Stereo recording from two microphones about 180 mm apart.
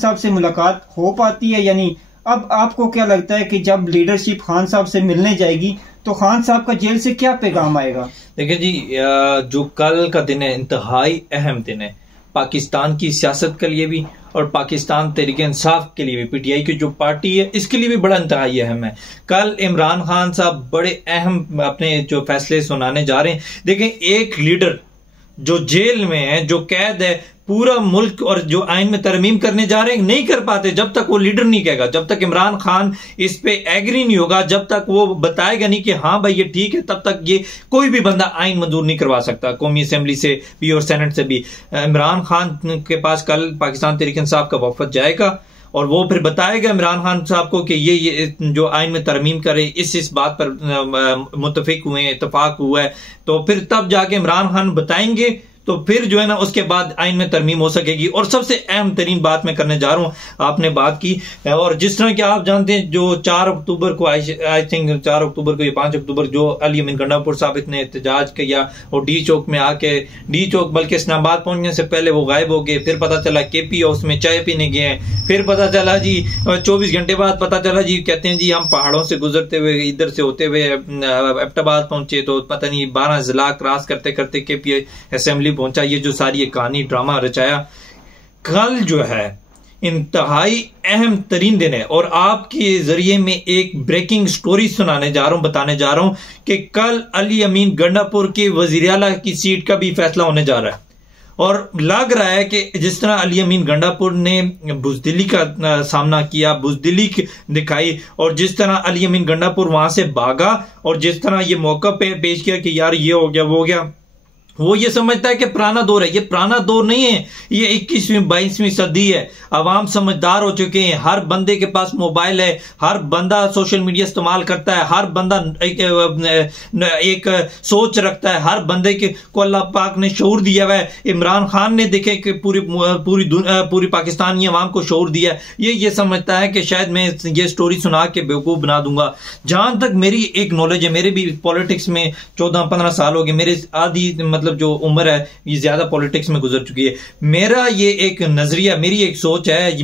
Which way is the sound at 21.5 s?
Centre (ahead or behind).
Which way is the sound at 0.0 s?
20° right (ahead or behind).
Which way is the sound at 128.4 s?
5° left (ahead or behind).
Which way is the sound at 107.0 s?
5° left (ahead or behind).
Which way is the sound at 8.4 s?
5° left (ahead or behind).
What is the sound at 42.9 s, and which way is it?
Speech, 5° left (ahead or behind).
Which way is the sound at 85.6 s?
5° left (ahead or behind).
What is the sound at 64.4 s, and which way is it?
Speech, centre (ahead or behind).